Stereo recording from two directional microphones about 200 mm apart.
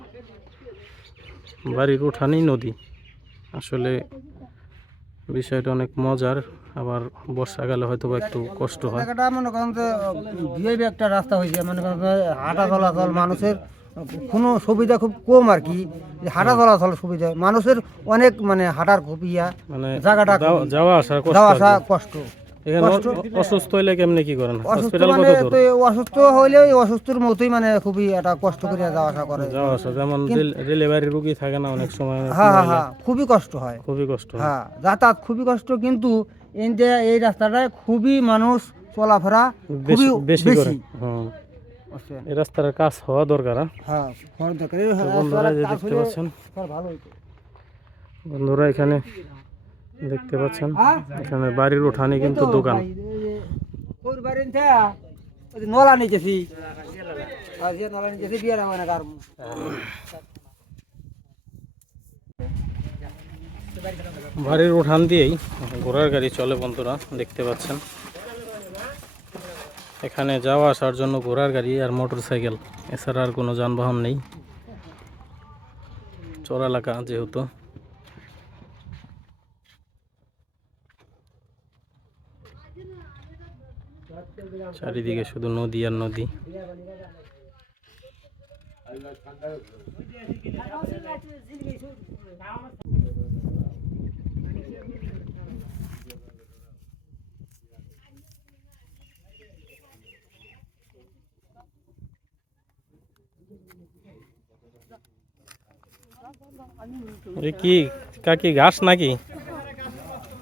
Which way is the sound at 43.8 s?
35° right (ahead or behind).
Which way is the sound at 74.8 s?
5° left (ahead or behind).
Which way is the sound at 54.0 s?
55° right (ahead or behind).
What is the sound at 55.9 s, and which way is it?
A man's voice, 30° left (ahead or behind).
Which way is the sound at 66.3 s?
5° right (ahead or behind).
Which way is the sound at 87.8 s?
40° left (ahead or behind).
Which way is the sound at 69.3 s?
10° right (ahead or behind).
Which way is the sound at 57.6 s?
30° left (ahead or behind).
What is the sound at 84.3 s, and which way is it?
Speech, 5° right (ahead or behind).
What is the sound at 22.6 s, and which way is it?
Speech, 15° right (ahead or behind).